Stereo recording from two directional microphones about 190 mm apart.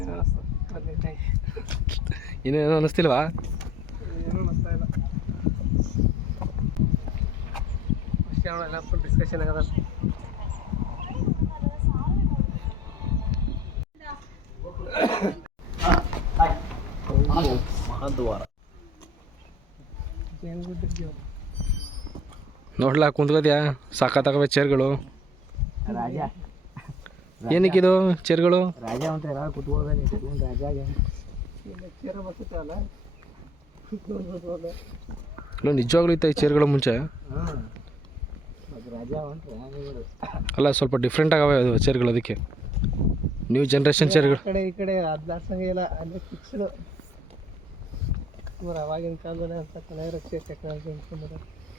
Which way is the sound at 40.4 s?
5° left (ahead or behind).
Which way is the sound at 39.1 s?
30° right (ahead or behind).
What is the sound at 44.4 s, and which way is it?
Speech, 40° right (ahead or behind).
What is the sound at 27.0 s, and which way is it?
Speech, 10° left (ahead or behind).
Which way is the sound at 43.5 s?
10° left (ahead or behind).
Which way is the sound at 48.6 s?
40° right (ahead or behind).